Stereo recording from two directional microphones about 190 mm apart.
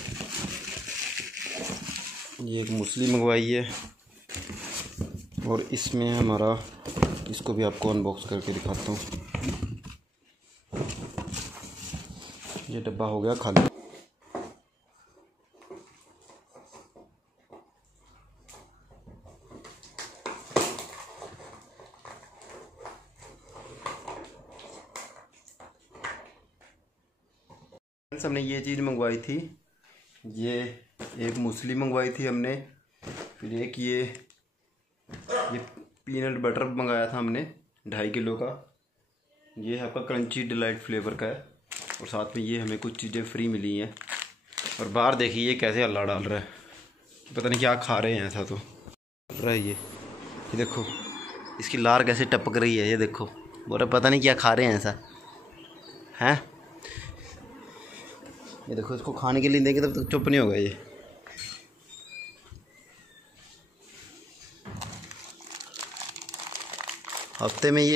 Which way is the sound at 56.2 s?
10° right (ahead or behind).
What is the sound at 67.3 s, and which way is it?
Speech, 15° right (ahead or behind).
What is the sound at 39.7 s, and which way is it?
Speech, 5° left (ahead or behind).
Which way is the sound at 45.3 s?
5° right (ahead or behind).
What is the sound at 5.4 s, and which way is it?
Speech, 20° right (ahead or behind).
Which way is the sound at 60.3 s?
Centre (ahead or behind).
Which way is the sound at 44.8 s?
Centre (ahead or behind).